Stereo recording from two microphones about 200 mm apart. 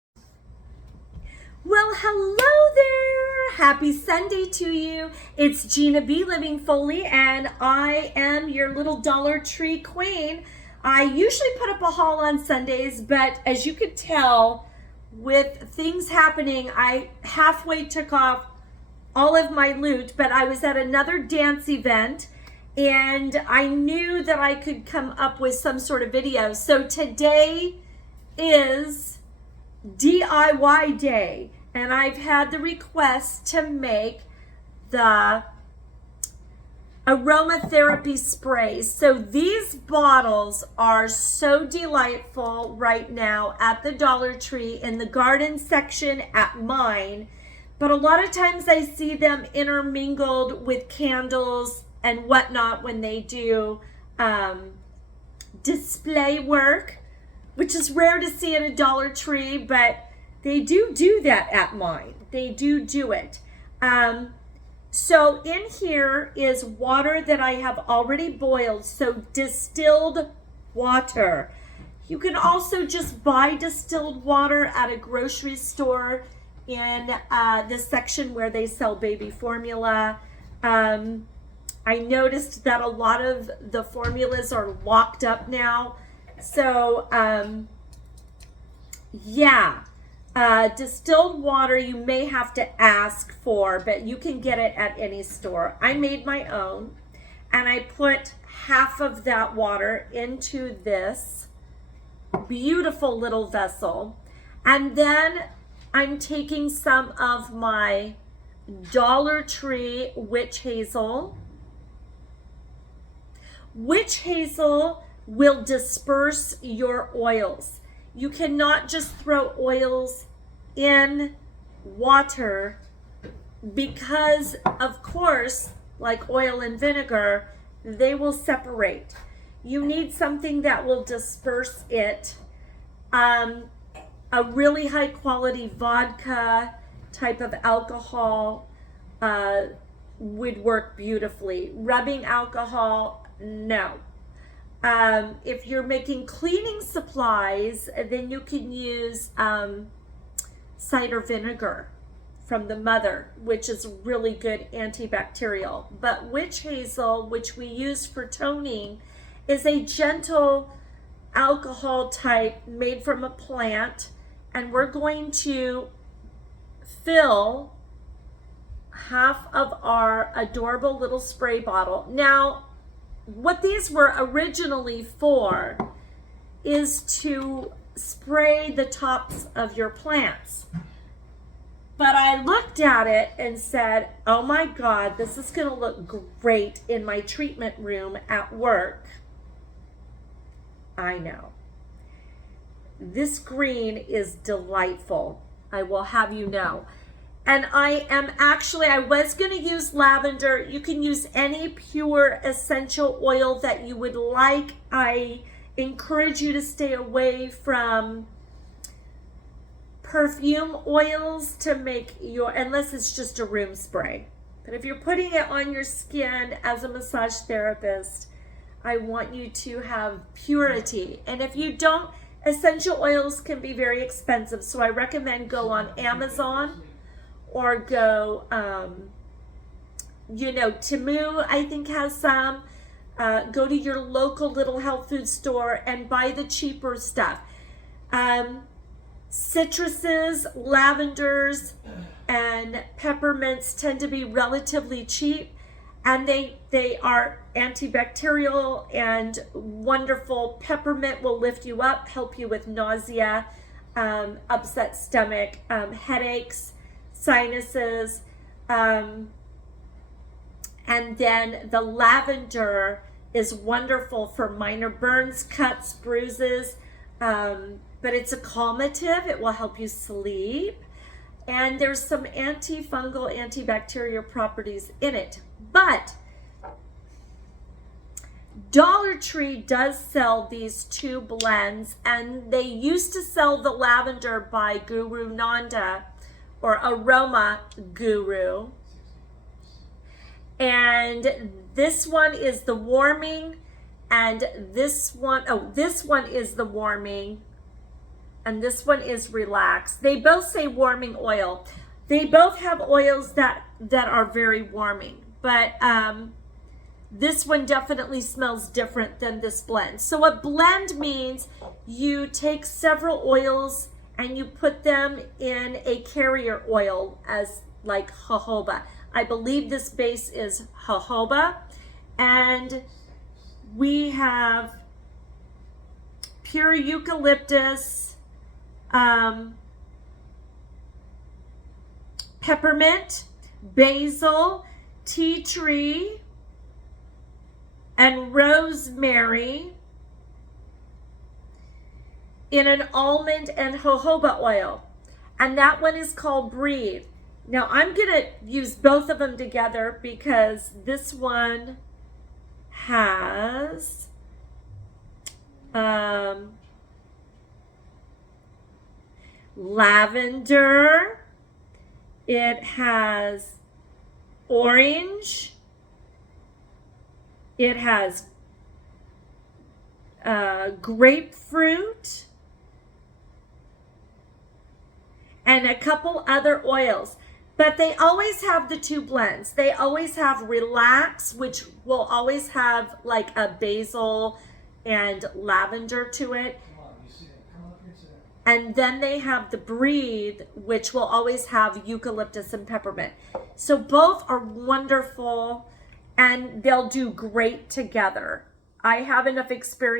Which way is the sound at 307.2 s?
15° left (ahead or behind).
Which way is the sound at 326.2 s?
15° left (ahead or behind).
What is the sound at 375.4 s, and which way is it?
Speech, 15° left (ahead or behind).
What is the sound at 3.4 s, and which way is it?
A woman's voice, 10° left (ahead or behind).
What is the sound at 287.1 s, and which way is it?
A woman's voice, 10° left (ahead or behind).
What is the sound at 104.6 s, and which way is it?
A woman's voice, 10° left (ahead or behind).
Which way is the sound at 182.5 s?
15° left (ahead or behind).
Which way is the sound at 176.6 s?
15° left (ahead or behind).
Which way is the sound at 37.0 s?
10° left (ahead or behind).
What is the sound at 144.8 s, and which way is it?
A woman's voice, 15° left (ahead or behind).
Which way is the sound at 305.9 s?
15° left (ahead or behind).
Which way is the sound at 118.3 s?
15° left (ahead or behind).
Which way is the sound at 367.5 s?
15° left (ahead or behind).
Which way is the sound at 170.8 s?
10° left (ahead or behind).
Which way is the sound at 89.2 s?
10° left (ahead or behind).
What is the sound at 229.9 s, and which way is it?
A woman's voice, 15° left (ahead or behind).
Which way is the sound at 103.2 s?
10° left (ahead or behind).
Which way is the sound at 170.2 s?
20° left (ahead or behind).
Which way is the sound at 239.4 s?
15° left (ahead or behind).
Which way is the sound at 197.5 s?
10° left (ahead or behind).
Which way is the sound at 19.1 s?
15° left (ahead or behind).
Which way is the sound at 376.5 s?
10° left (ahead or behind).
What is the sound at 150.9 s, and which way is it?
A woman's voice, 15° left (ahead or behind).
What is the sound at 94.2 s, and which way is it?
A woman's voice, 15° left (ahead or behind).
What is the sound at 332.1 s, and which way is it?
A woman's voice, 15° left (ahead or behind).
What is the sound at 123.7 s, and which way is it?
A woman's voice, 15° left (ahead or behind).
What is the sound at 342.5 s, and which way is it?
A woman's voice, 15° left (ahead or behind).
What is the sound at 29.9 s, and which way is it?
Speech, 15° left (ahead or behind).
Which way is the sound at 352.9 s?
15° left (ahead or behind).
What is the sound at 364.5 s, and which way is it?
Speech, 15° left (ahead or behind).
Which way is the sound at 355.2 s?
15° left (ahead or behind).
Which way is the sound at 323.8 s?
15° left (ahead or behind).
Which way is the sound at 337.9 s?
15° left (ahead or behind).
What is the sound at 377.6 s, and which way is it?
A woman's voice, 15° left (ahead or behind).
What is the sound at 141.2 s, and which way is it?
A woman's voice, 10° left (ahead or behind).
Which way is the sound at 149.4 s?
15° left (ahead or behind).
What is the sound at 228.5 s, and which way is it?
A woman's voice, 15° left (ahead or behind).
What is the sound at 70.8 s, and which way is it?
Speech, 15° left (ahead or behind).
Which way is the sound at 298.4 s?
10° left (ahead or behind).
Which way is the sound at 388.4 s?
15° left (ahead or behind).